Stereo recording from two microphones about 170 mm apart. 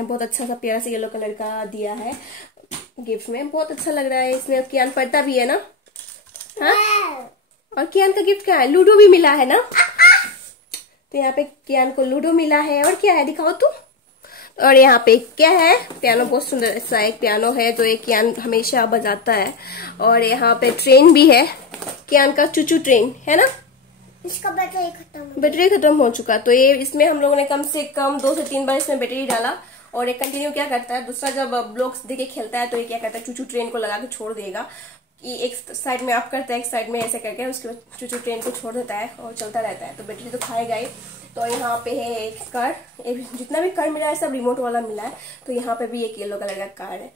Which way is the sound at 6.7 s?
40° left (ahead or behind).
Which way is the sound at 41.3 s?
10° right (ahead or behind).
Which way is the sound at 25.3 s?
55° left (ahead or behind).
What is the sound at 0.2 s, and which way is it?
A woman's voice, 50° left (ahead or behind).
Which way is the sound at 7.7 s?
60° left (ahead or behind).